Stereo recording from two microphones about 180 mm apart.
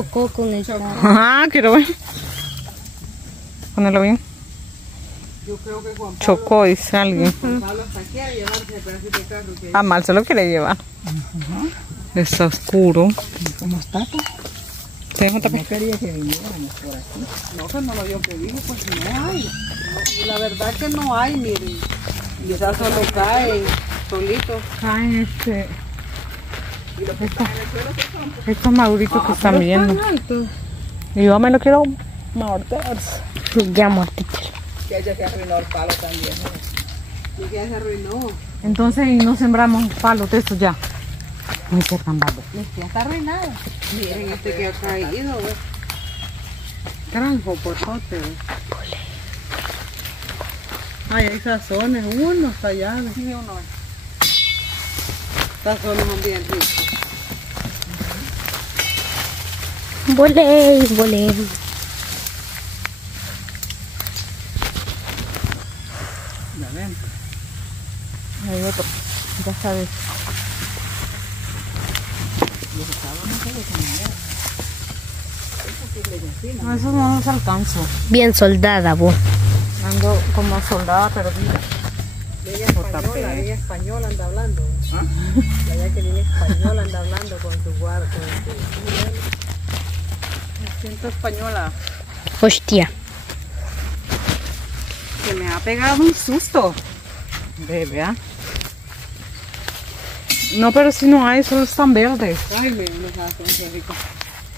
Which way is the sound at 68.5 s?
15° right (ahead or behind).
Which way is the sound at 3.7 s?
10° right (ahead or behind).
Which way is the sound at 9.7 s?
15° right (ahead or behind).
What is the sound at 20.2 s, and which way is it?
Speech, 5° left (ahead or behind).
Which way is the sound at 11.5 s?
30° right (ahead or behind).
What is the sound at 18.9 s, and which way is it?
Speech, 90° right.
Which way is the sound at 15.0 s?
45° right (ahead or behind).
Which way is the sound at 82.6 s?
5° right (ahead or behind).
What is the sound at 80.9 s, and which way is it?
Speech, 25° right (ahead or behind).